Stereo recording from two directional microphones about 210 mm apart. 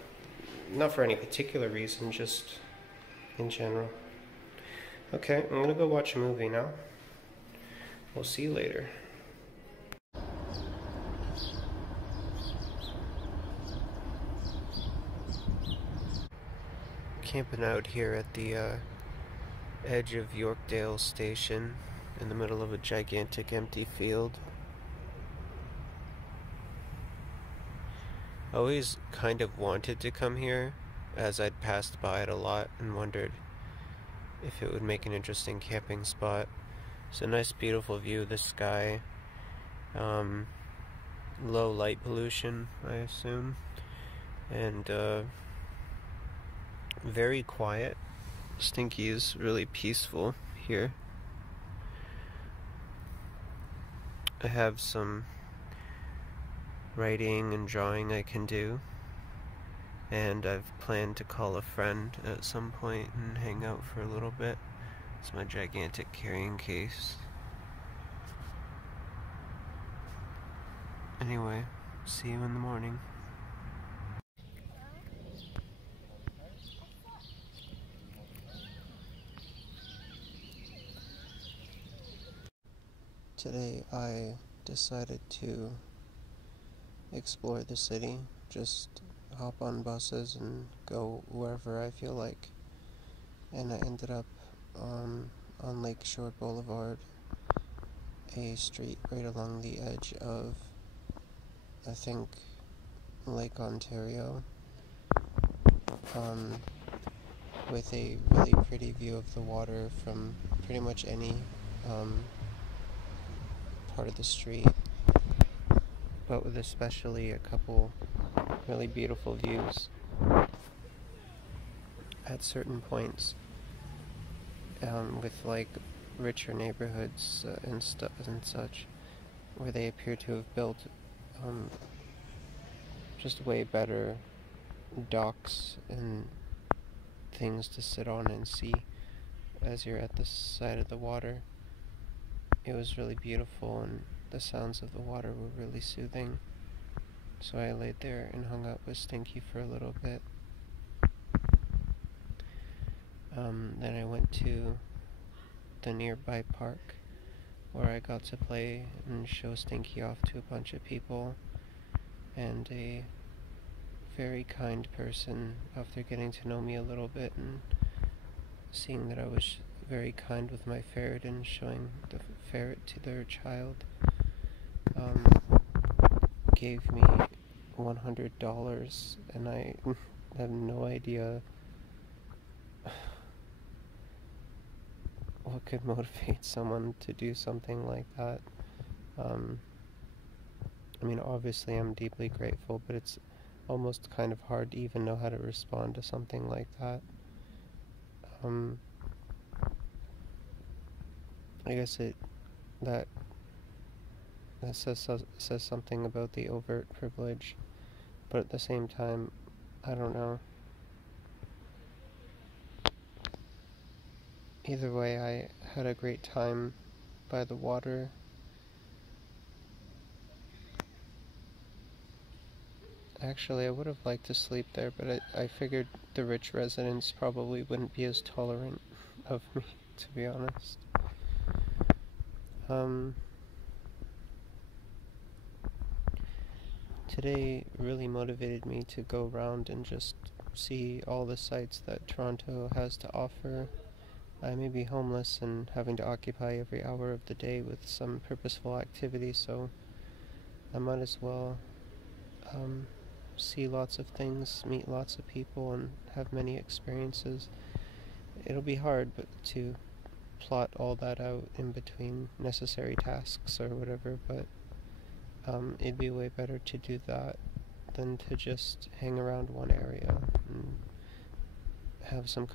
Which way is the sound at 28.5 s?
Centre (ahead or behind).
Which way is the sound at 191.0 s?
20° right (ahead or behind).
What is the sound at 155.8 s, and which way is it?
Speech, 10° right (ahead or behind).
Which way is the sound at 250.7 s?
20° right (ahead or behind).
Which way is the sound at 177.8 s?
20° right (ahead or behind).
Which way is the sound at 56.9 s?
5° left (ahead or behind).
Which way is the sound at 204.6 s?
20° right (ahead or behind).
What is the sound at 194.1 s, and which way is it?
Speech, 20° right (ahead or behind).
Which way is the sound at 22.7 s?
10° left (ahead or behind).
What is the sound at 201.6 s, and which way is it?
Speech, 20° right (ahead or behind).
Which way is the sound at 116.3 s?
15° right (ahead or behind).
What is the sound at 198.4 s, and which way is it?
Speech, 20° right (ahead or behind).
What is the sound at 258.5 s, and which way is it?
Speech, 20° right (ahead or behind).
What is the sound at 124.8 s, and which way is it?
Speech, 10° right (ahead or behind).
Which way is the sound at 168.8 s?
10° right (ahead or behind).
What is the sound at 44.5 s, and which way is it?
Speech, 10° left (ahead or behind).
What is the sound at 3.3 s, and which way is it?
Speech, centre (ahead or behind).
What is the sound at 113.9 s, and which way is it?
Speech, 10° right (ahead or behind).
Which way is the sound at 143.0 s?
15° right (ahead or behind).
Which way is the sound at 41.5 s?
10° left (ahead or behind).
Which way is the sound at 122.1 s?
5° right (ahead or behind).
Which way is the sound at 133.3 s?
20° right (ahead or behind).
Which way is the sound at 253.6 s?
20° right (ahead or behind).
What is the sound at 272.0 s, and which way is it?
Speech, 15° right (ahead or behind).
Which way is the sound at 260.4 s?
20° right (ahead or behind).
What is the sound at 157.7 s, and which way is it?
Speech, 10° right (ahead or behind).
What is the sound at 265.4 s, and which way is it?
Speech, 20° right (ahead or behind).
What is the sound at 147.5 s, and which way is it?
Speech, 15° right (ahead or behind).